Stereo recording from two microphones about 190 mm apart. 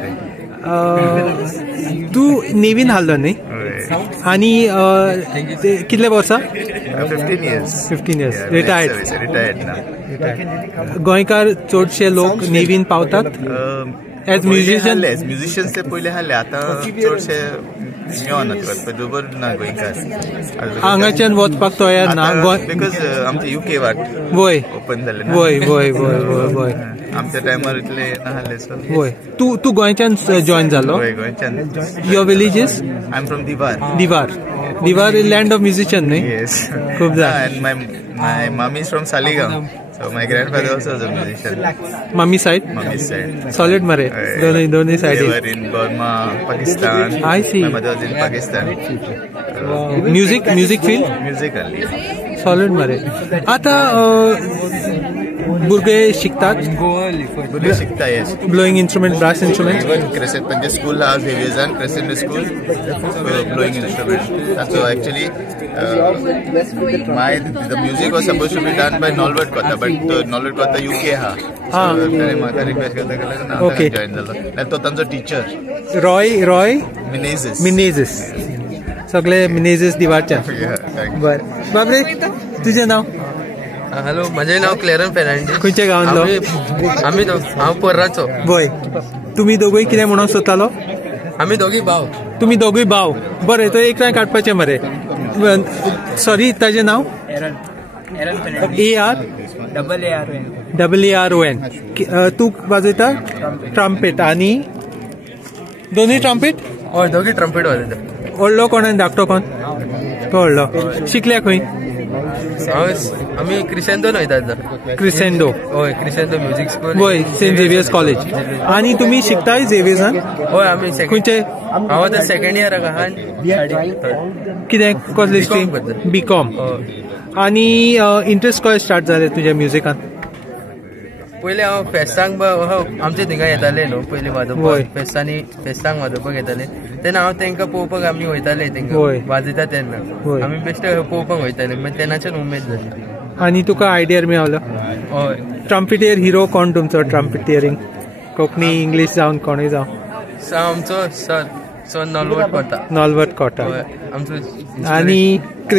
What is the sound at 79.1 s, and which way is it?
Speech, centre (ahead or behind).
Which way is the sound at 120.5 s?
10° right (ahead or behind).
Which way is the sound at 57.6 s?
5° left (ahead or behind).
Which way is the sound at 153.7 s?
5° right (ahead or behind).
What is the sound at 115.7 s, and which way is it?
Speech, 10° right (ahead or behind).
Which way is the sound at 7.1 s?
15° left (ahead or behind).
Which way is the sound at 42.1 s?
5° left (ahead or behind).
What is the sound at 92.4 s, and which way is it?
A man's voice, centre (ahead or behind).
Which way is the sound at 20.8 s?
5° left (ahead or behind).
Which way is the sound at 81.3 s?
15° left (ahead or behind).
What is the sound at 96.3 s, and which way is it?
A man's voice, 5° right (ahead or behind).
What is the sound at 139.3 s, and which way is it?
Speech, 10° right (ahead or behind).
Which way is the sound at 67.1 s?
10° left (ahead or behind).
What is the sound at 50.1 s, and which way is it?
Speech, 5° left (ahead or behind).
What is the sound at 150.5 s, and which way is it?
A man's voice, 5° right (ahead or behind).